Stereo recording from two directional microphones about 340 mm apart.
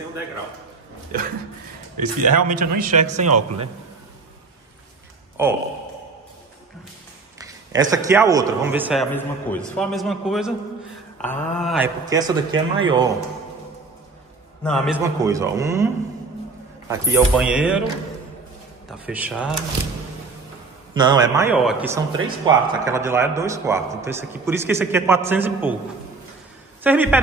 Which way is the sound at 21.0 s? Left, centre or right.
Centre.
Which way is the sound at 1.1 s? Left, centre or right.
Right.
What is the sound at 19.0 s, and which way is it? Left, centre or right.
Speech, centre.